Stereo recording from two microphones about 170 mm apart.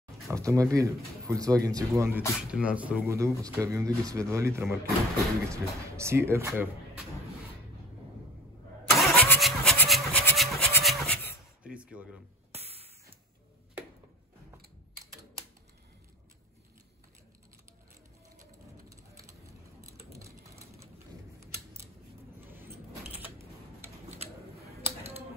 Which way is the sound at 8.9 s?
Centre (ahead or behind).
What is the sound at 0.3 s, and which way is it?
Speech, 20° right (ahead or behind).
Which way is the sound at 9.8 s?
Centre (ahead or behind).